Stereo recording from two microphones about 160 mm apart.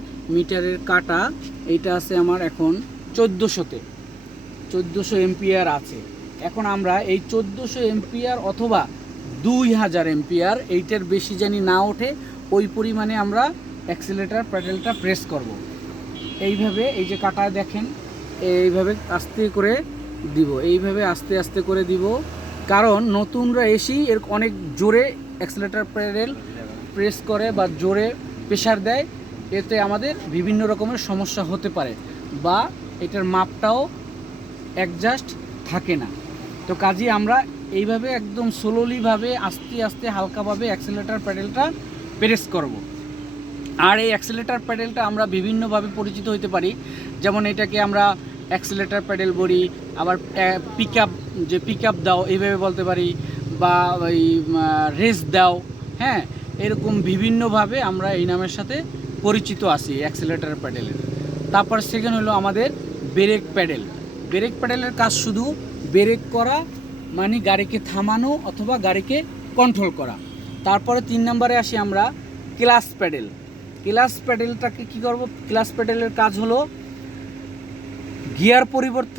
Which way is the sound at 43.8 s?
5° left (ahead or behind).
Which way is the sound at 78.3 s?
15° left (ahead or behind).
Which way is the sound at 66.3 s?
40° left (ahead or behind).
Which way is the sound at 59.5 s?
Centre (ahead or behind).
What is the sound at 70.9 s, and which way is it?
A man's voice, 35° left (ahead or behind).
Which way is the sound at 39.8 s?
Centre (ahead or behind).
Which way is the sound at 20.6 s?
25° left (ahead or behind).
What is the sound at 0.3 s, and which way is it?
Speech, 25° left (ahead or behind).